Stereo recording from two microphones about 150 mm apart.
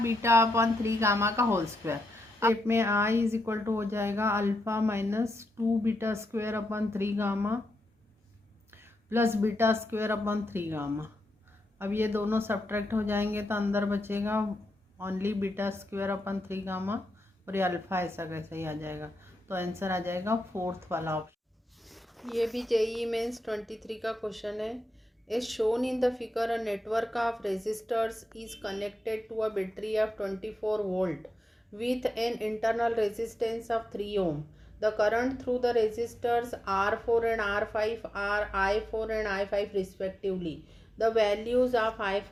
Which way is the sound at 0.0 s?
20° right (ahead or behind).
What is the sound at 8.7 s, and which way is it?
Speech, 15° right (ahead or behind).